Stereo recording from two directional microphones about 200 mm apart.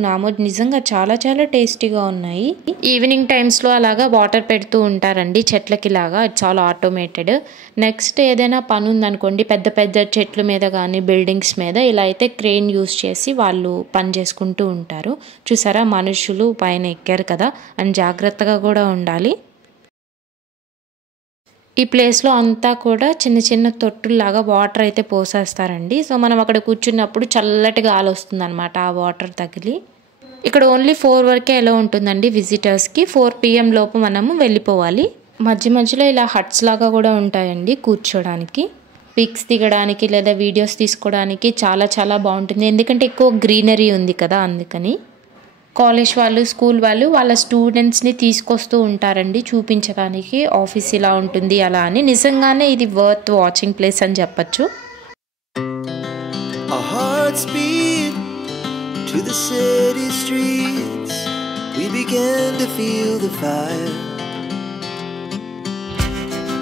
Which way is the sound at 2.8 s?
45° right (ahead or behind).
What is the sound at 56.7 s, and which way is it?
Music, centre (ahead or behind).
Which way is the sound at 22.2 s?
35° right (ahead or behind).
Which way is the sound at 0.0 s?
35° right (ahead or behind).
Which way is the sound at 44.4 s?
40° right (ahead or behind).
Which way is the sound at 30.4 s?
50° right (ahead or behind).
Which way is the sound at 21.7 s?
45° right (ahead or behind).